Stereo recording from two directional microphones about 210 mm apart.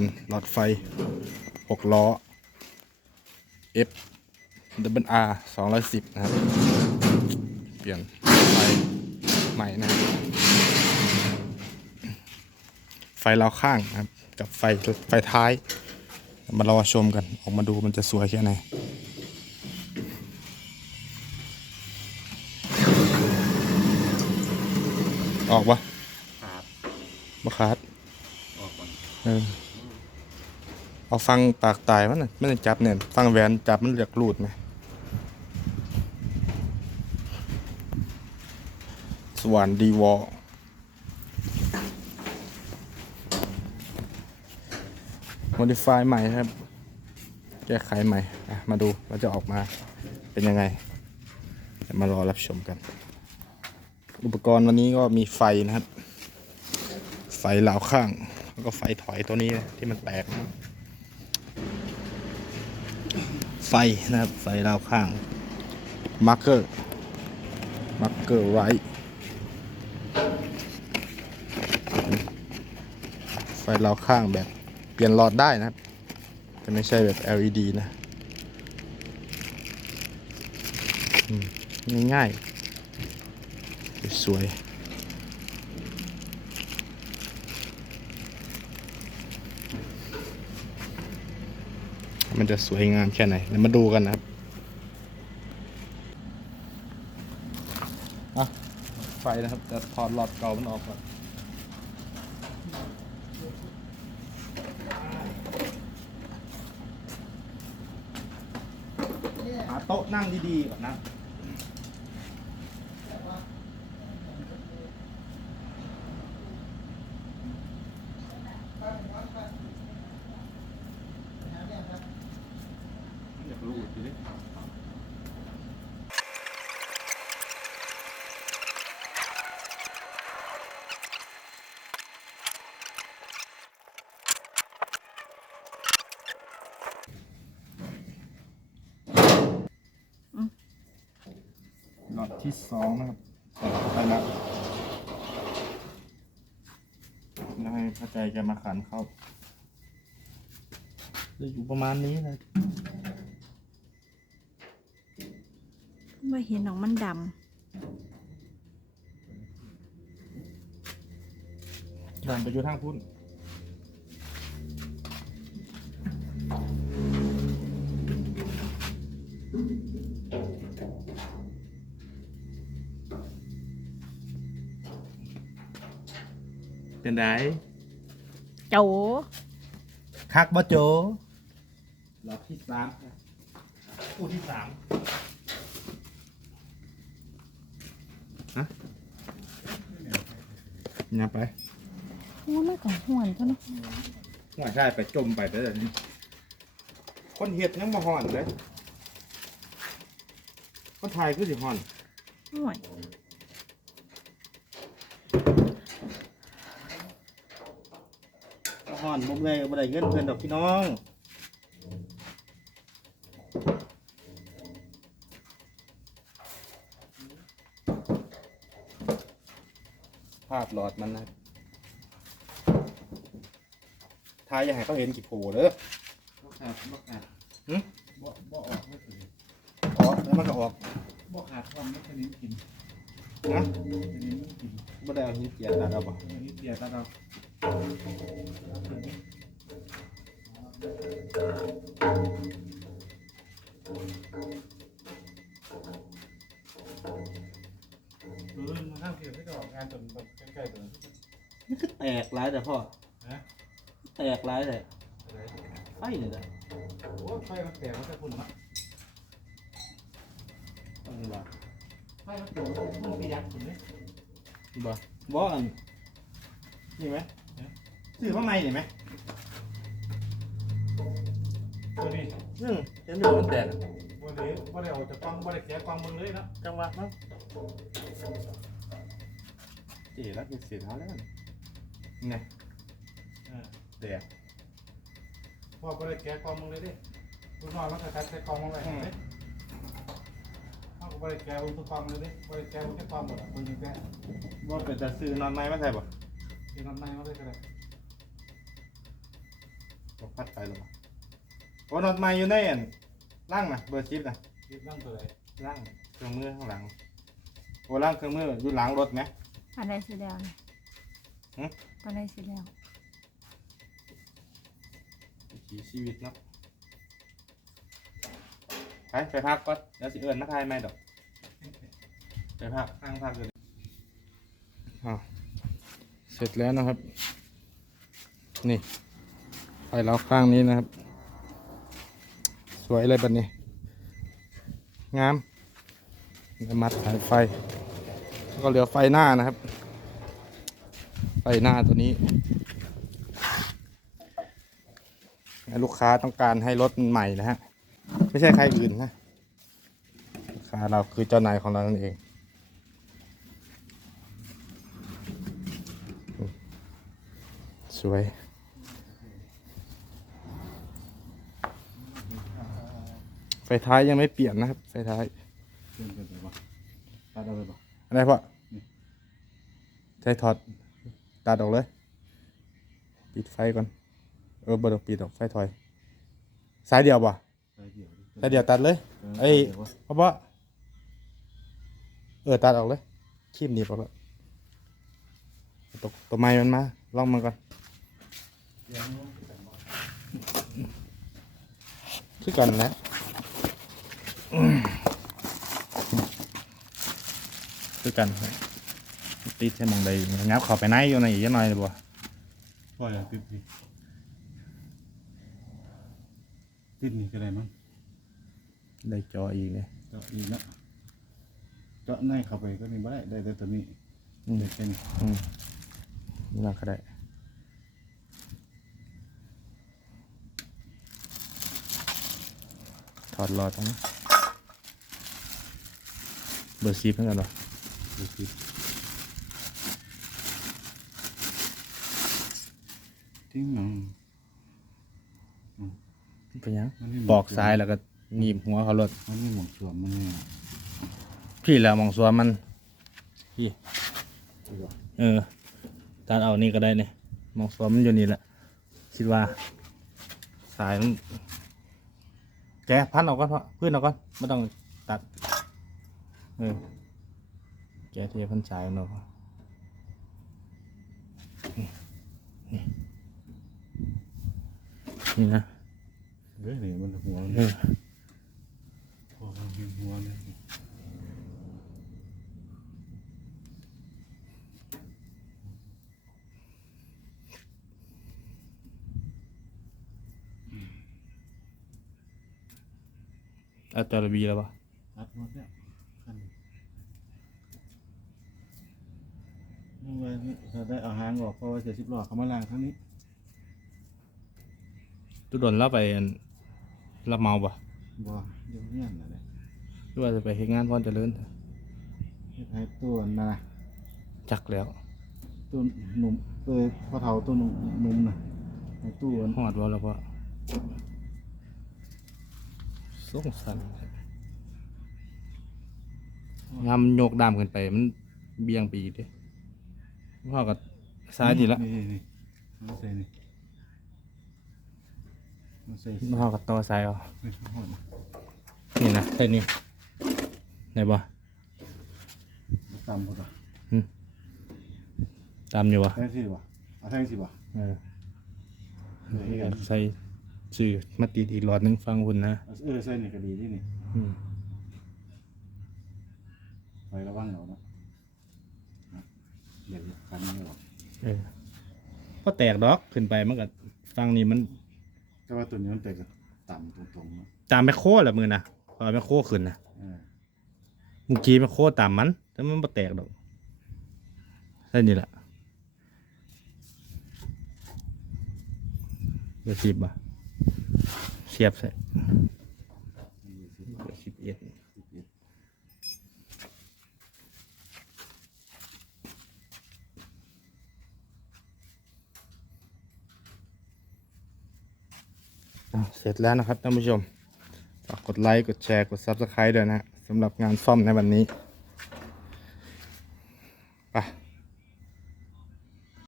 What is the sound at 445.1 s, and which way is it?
Speech, 30° right (ahead or behind).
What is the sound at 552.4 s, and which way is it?
Speech, 55° right (ahead or behind).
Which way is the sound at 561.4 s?
50° right (ahead or behind).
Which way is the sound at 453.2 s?
20° right (ahead or behind).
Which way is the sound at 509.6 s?
30° left (ahead or behind).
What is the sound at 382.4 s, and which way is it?
Speech, 15° left (ahead or behind).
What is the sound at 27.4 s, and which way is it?
Speech, centre (ahead or behind).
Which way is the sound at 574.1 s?
50° right (ahead or behind).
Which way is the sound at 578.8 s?
25° right (ahead or behind).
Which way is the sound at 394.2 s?
10° left (ahead or behind).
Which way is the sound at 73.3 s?
10° right (ahead or behind).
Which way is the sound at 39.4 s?
Centre (ahead or behind).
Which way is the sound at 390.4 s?
30° left (ahead or behind).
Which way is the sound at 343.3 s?
15° left (ahead or behind).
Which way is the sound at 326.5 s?
5° right (ahead or behind).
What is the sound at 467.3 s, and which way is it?
Speech, 40° right (ahead or behind).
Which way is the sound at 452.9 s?
15° right (ahead or behind).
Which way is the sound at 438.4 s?
25° right (ahead or behind).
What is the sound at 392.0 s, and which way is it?
Writing, 30° left (ahead or behind).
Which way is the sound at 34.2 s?
10° left (ahead or behind).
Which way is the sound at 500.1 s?
35° left (ahead or behind).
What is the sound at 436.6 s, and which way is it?
Speech, 10° right (ahead or behind).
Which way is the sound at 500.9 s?
35° left (ahead or behind).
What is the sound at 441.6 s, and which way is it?
Speech, 5° right (ahead or behind).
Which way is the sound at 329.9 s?
Centre (ahead or behind).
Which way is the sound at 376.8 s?
10° left (ahead or behind).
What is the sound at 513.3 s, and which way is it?
Speech, 35° left (ahead or behind).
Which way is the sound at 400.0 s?
10° right (ahead or behind).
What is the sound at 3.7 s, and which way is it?
Speech, 15° left (ahead or behind).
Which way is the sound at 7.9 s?
10° left (ahead or behind).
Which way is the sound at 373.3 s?
15° left (ahead or behind).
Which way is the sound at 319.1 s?
5° right (ahead or behind).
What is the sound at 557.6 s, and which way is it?
Speech, 50° right (ahead or behind).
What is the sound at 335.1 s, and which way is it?
Speech, centre (ahead or behind).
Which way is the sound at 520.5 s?
35° left (ahead or behind).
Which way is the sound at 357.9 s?
20° left (ahead or behind).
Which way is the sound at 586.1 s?
10° left (ahead or behind).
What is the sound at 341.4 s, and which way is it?
Speech, 5° right (ahead or behind).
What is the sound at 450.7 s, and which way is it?
Speech, 5° right (ahead or behind).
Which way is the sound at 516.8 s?
35° left (ahead or behind).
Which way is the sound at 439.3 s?
40° right (ahead or behind).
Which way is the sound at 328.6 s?
Centre (ahead or behind).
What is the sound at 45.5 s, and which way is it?
Speech, 15° left (ahead or behind).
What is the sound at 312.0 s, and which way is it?
Speech, 10° left (ahead or behind).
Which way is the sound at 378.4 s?
20° left (ahead or behind).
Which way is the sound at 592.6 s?
Centre (ahead or behind).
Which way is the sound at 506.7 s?
25° right (ahead or behind).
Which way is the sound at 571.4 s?
50° right (ahead or behind).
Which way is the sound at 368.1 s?
10° left (ahead or behind).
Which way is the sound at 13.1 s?
5° left (ahead or behind).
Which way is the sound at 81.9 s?
5° right (ahead or behind).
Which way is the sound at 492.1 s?
35° right (ahead or behind).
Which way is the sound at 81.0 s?
20° right (ahead or behind).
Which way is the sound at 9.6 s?
5° left (ahead or behind).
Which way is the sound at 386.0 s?
15° left (ahead or behind).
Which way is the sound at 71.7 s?
5° right (ahead or behind).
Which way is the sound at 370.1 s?
15° left (ahead or behind).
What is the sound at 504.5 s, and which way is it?
Speech, 35° left (ahead or behind).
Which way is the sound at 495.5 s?
40° left (ahead or behind).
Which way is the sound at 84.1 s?
5° right (ahead or behind).